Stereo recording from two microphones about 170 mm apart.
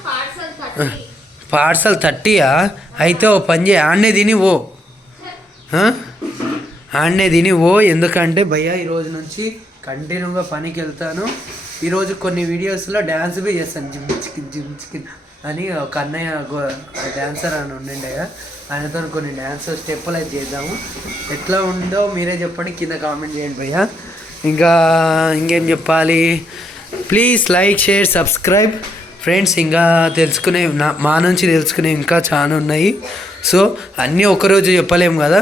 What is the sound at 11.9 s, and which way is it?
Speech, 5° right (ahead or behind).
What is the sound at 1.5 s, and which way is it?
Speech, 10° right (ahead or behind).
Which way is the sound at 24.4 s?
5° left (ahead or behind).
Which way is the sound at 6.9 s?
Centre (ahead or behind).